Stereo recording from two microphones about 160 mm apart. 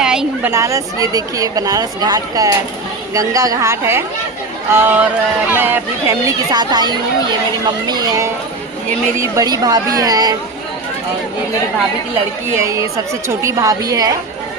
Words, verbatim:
आई हूँ बनारस। ये देखिए बनारस घाट का गंगा घाट है और मैं अपनी फैमिली के साथ आई हूँ। ये मेरी मम्मी है, ये मेरी बड़ी भाभी हैं और ये मेरी भाभी की लड़की है, ये सबसे छोटी भाभी है।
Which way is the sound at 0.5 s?
20° right (ahead or behind).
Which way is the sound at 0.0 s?
5° right (ahead or behind).